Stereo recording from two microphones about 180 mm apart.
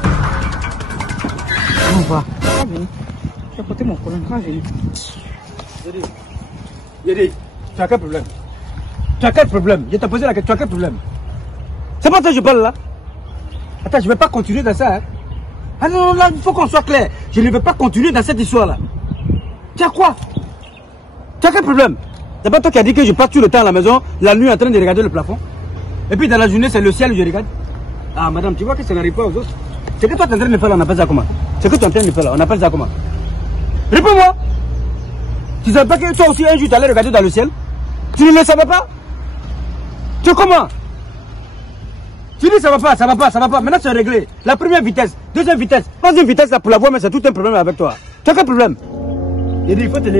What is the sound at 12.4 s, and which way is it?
Speech, centre (ahead or behind).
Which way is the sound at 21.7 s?
Centre (ahead or behind).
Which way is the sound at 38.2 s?
40° left (ahead or behind).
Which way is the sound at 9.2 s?
Centre (ahead or behind).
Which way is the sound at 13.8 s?
Centre (ahead or behind).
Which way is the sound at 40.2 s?
20° left (ahead or behind).